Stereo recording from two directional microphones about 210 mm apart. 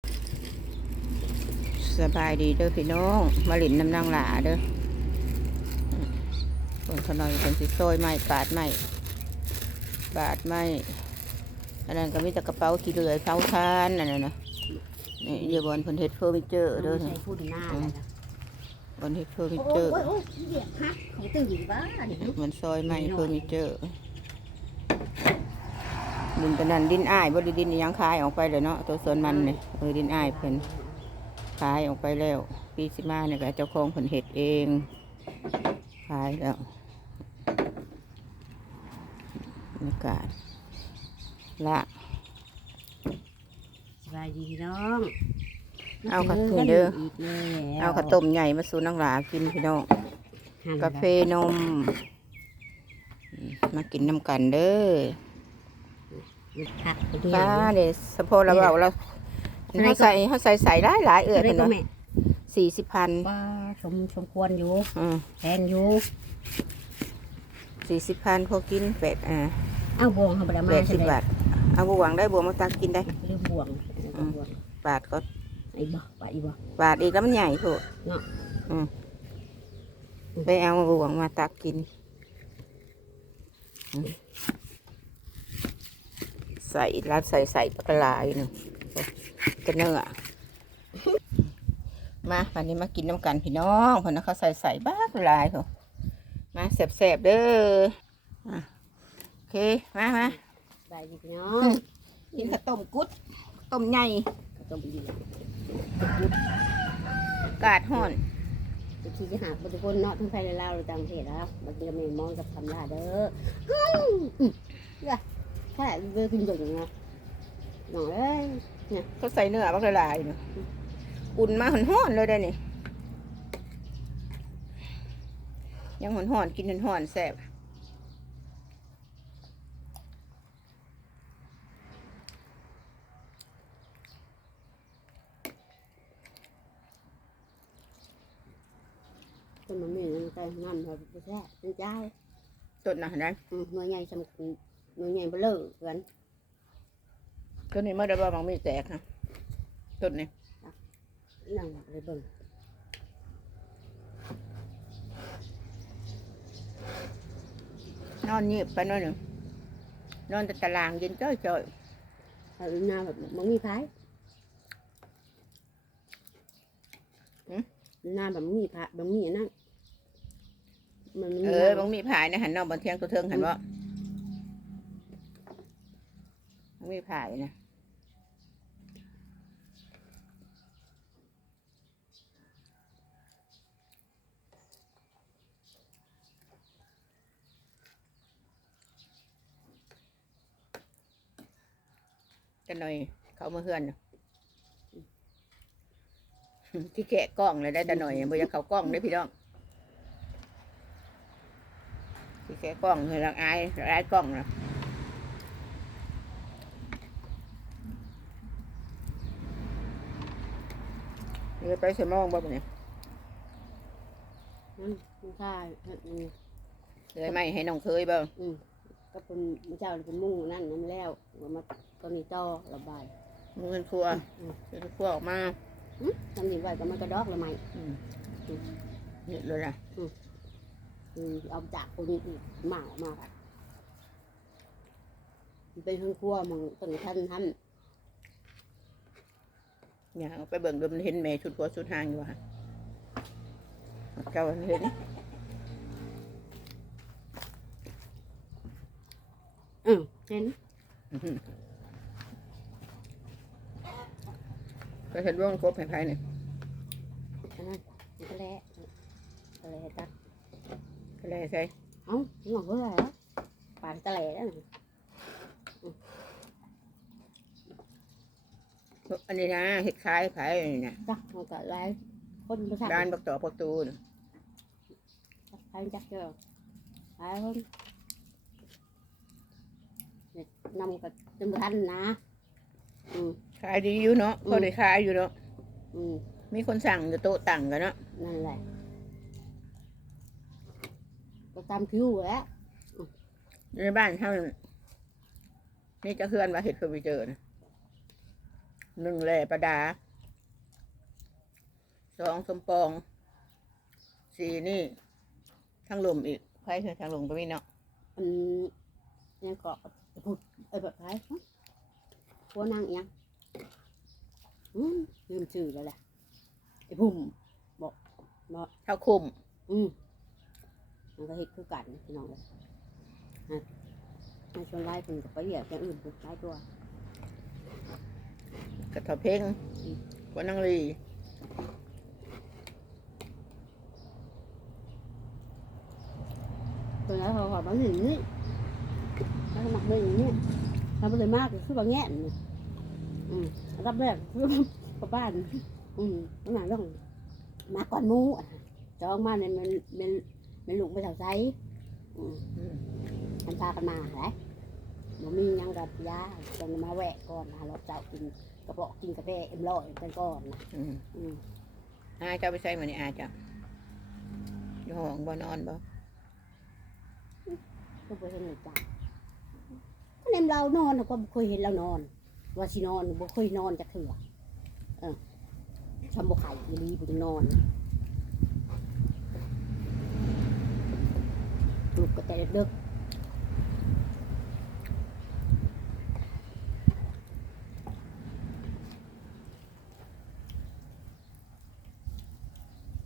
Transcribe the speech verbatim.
สบายดีเด้อพี่น้องมาหลินน้ำนางหลาเด้อคนขนอยคนสิโซยไม้ปาดไม้ปาดไม้อันนั้นก็มีแต่กระเป๋าขี้เลื่อยเผาทานนั่นน่ะนะนี่เยอะบอลคนเฮ็ดเฟอร์นิเจอร์เด้อบอลเฮ็ดเฟอร์นิเจอร์มันซอยไม้เฟอร์นิเจอร์ดินกระนันดินอ้ายบ่ดินยังคายออกไปเลยเนาะตัวส่วนมันเนี่ยเออดินอ้ายเพิ่นขายออกไปแล้วปีสิมาเนี่ยก็เจ้าของเพิ่นเฮ็ดเองขายแล้วบรรยากาศละสบายดีน้องเอาข้าวต้มเด้อเอาข้าวต้มใหญ่มาสู่น้องหลากินพี่น้องกาแฟนมมากินน้ำกันเด้อป้าเดี๋ยวสะโพกเราเอาเราเขาใส่เขาใส่ใส่ได้หลายเอื้อเห็นไหมสี่สิบพันป้าสมสมควรอยู่แทนอยู่สี่สิบพันพอกินเป็ดอ่าเอาบวงเขาไปแล้วมาแปดสิบบาทเอาบวงได้บวงมาตักกินได้เรื่องบวงบาทก็ไอ้บ่บาทอีบ่บาทอีกแล้วมันใหญ่ถูกเนาะไปเอาบวงมาตักกินใส่รัดใส่ใส่ปลาอยู่หนึ่งจะเนื้อมาวันนี้มากินน้ำกันพี่น้องคนนั้นเขาใส่ใส่บ้าลายเขามาแสบๆเด้อโอเคมามาใส่พี่น้องกินข้าวต้มกุ๊ดต้มใหญ่ต้มดีกาดห่อนจะชี้จะหาบุตรคนเนาะทั้งไทยและลาวเราต่างประเทศแล้วบางทีเราไม่มองกับคำลาเด้อเนี่ยแค่เรื่องกินอย่างเงี้ยหน่อยเลยเนี่ยเขาใส่เนื้อบ้างละลายเนาะอุ่นมาห่อนๆเลยได้นี่ยังห่อนๆกินห่อนๆแซ่บต้นมะม่วงต้นนั่นเขาไปแช่ต้นเจ้าต้นน่ะเห็นไหมเมื่อไงสำคัญเมื่อไงเบลอกันต้นนี้เมื่อได้บ้างไม่แตกนะต้นนี้นั่งเลยเบิ่งนอนเงียบไปนอนหนึ่งนอนแต่ตารางเย็นจ้อยจ้อยเอาหน้าแบบมันมีไผ่หน้าแบบมันมีไผ่แบบมีอย่างนั้นเออมันมีไผ่นะหันนอกบนเทียงตัวเทิงหันว่ามันมีไผ่นะกันหน่อยเขามาเฮือนที่แกะกล้องเลยได้แต่หน่อยบ่อยากเขากล้องได้พี่น้อง แค่กล้องเลยละอายร้ายกล้องนะเลยไปสมองบ่ปะเนี่ยอืมใช่เลยไม่ให้น้องเคยบ่อืมก็เป็นเจ้าเป็นมุ่งนั่นนั่นแล้วมาตอนนี้ต่อระบายมุ่งเงินครัวเงินครัวออกมาทำอย่างไรก็มันกระดอกละไหมเห็นเลยนะเอาจากคนนี้หมามาค่ะเป็นเครื่องครัวมึงต้นท่านท่านอย่าไปเบิ่งดูมันเห็นแม่ชุดครัวชุดหางอยู่ฮะเจ้าเห็นอืมเห็นก็เห็นร่วงครบไผ่ๆเนี่ยอันนั้นกระแลกระแลตัดกระแลใช่เอ้าหงอกเพื่ออะไรปานกระแลแล้วอันนี้นะเห็ดคล้ายไผ่เนี่ยจ้ะมันก็ลายคนภาษาด้านประตูประตูเนี่ยไผ่จักเจอไผ่คนนำกับจมูกทันนะขายดีอยู่เนาะก็ได้ขายอยู่เนาะมีคนสั่งจะโต๊ะตั้งกันเนาะนั่นแหละก็ตามคิวแล้วในบ้านเท่านี่จะเคลื่อนมาเห็ดเพื่อไปเจอนะหนึ่งแหล่ประดาสองสมปองสี่นี่ทั้งลมอีกไพ่คือทั้งลมก็มีเนาะอืมยังเกาะพูดไอ้แบบไพ่หัวนั่งยังอืมลืมชื่อแล้วแหละไอ้พุ่มบอกเนาะเท่าคุมอืมมันก็เห็ดคือกันพี่น้องเลยให้ชวนไล่คนกับไปเหยียบแค่อื่นไล่ตัวกระถาเพ่งหัวนั่งลีตัวนั้นเขาบอกว่าหนึ่งนี่แล้วหมักหนึ่งนี่ทำไปเลยมากคือบางแง่เนี่ยอืมรับแรกคือกับบ้านอืมต้องหาต้องมาก่อนมูจองมาเนี่ยมันเป็นเป็นหลุมไปแถวไซอืมมันพากันมาแหละมันมียังกับยาจนมาแหวกก่อนนะเราเจ้ากินกระบอกกินกาแฟเอ็มร้อยกันก่อนนะอืมอืมอาเจ้าไปใส่มาเนี่ยอาเจ้าอยู่ห้องบ่นอนบ่ก็ไปเห็นจ้าเล่นเรานอนเราก็เคยเห็นเรานอนว่าสินอนบ่เคยนอนจะเถื่อเออทำบ่ไข่ยีรีบุญนอนลูกก็ใจเด็ก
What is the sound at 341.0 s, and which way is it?
Speech, 15° left (ahead or behind).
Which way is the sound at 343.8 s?
10° left (ahead or behind).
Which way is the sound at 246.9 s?
15° left (ahead or behind).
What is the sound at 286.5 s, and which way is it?
Speech, centre (ahead or behind).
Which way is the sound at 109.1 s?
15° left (ahead or behind).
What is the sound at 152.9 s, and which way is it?
Finger snapping, 10° left (ahead or behind).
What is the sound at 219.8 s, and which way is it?
Speech, 20° left (ahead or behind).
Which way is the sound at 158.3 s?
5° right (ahead or behind).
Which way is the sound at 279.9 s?
10° left (ahead or behind).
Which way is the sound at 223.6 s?
10° right (ahead or behind).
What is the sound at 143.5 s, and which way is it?
Speech, 15° left (ahead or behind).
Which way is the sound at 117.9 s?
15° left (ahead or behind).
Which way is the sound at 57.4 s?
5° right (ahead or behind).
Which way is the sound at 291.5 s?
15° left (ahead or behind).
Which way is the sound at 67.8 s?
10° right (ahead or behind).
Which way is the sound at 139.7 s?
15° left (ahead or behind).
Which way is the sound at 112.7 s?
15° left (ahead or behind).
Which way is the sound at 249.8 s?
5° right (ahead or behind).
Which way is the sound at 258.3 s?
10° left (ahead or behind).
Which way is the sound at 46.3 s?
20° left (ahead or behind).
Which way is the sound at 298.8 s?
5° right (ahead or behind).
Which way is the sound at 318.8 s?
5° right (ahead or behind).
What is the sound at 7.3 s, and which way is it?
Speech, 50° right (ahead or behind).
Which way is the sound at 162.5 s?
15° left (ahead or behind).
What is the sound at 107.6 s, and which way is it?
Speech, 5° right (ahead or behind).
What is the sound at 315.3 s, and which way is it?
Speech, 15° left (ahead or behind).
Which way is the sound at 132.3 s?
10° right (ahead or behind).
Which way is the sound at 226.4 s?
15° left (ahead or behind).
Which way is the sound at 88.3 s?
10° left (ahead or behind).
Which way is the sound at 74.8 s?
15° right (ahead or behind).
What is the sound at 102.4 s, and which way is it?
Speech, 30° right (ahead or behind).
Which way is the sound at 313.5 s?
Centre (ahead or behind).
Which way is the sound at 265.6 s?
15° left (ahead or behind).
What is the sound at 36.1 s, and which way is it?
Speech, 10° right (ahead or behind).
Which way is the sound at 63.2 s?
35° left (ahead or behind).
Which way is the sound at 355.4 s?
15° left (ahead or behind).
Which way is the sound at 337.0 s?
15° left (ahead or behind).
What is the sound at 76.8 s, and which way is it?
Speech, 10° right (ahead or behind).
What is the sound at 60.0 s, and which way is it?
Speech, 5° right (ahead or behind).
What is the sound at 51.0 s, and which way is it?
Speech, 5° right (ahead or behind).